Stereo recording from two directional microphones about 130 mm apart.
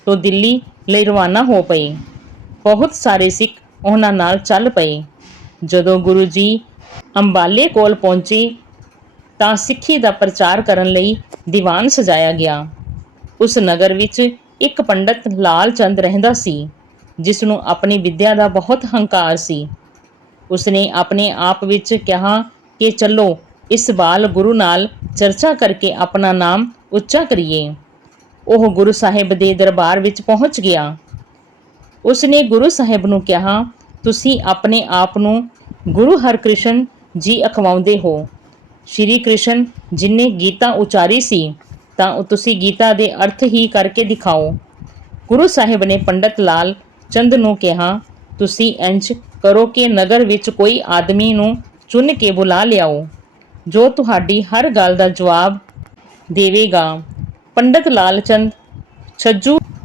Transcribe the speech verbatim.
ਤੋਂ ਦਿੱਲੀ ਲਈ ਰਵਾਨਾ ਹੋ ਪਈ। ਬਹੁਤ ਸਾਰੇ ਸਿੱਖ ਉਹਨਾਂ ਨਾਲ ਚੱਲ ਪਏ। ਜਦੋਂ ਗੁਰੂ ਜੀ ਅੰਬਾਲੇ ਕੋਲ ਪਹੁੰਚੇ ਤਾਂ ਸਿੱਖੀ ਦਾ ਪ੍ਰਚਾਰ ਕਰਨ ਲਈ ਦੀਵਾਨ ਸਜਾਇਆ ਗਿਆ। ਉਸ ਨਗਰ ਵਿੱਚ ਇੱਕ ਪੰਡਤ ਲਾਲ ਚੰਦ ਰਹਿੰਦਾ ਸੀ, ਜਿਸ ਨੂੰ ਆਪਣੀ ਵਿੱਦਿਆ ਦਾ ਬਹੁਤ ਹੰਕਾਰ ਸੀ। ਉਸਨੇ ਆਪਣੇ ਆਪ ਵਿੱਚ ਕਿਹਾ ਕਿ ਚਲੋ ਇਸ ਬਾਲ ਗੁਰੂ ਨਾਲ ਚਰਚਾ ਕਰਕੇ ਆਪਣਾ ਨਾਮ ਉੱਚਾ ਕਰੀਏ। ਉਹ ਗੁਰੂ ਸਾਹਿਬ ਦੇ ਦਰਬਾਰ ਵਿੱਚ ਪਹੁੰਚ ਗਿਆ। ਉਸਨੇ ਗੁਰੂ ਸਾਹਿਬ ਨੂੰ ਕਿਹਾ, ਤੁਸੀਂ ਆਪਣੇ ਆਪ ਨੂੰ ਗੁਰੂ ਹਰਕ੍ਰਿਸ਼ਨ ਜੀ ਅਖਵਾਉਂਦੇ ਹੋ। ਸ਼੍ਰੀ ਕ੍ਰਿਸ਼ਨ ਜੀ ਨੇ ਗੀਤਾ ਉਚਾਰੀ ਸੀ, ਤਾਂ ਤੁਸੀਂ ਗੀਤਾ ਦੇ ਅਰਥ ਹੀ ਕਰਕੇ ਦਿਖਾਓ। ਗੁਰੂ ਸਾਹਿਬ ਨੇ ਪੰਡਤ ਲਾਲ ਚੰਦ ਨੂੰ ਕਿਹਾ, ਤੁਸੀਂ ਇੰਝ ਕਰੋ ਕਿ ਨਗਰ ਵਿੱਚ ਕੋਈ ਆਦਮੀ ਨੂੰ ਚੁਣ ਕੇ ਬੁਲਾ ਲਿਆਓ, ਜੋ ਤੁਹਾਡੀ ਹਰ ਗੱਲ ਦਾ ਜਵਾਬ ਦੇਵੇਗਾ। ਪੰਡਤ ਲਾਲ ਚੰਦ ਛੱਜੂ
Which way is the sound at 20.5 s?
30° right (ahead or behind).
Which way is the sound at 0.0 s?
25° right (ahead or behind).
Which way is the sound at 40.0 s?
30° right (ahead or behind).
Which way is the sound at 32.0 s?
25° right (ahead or behind).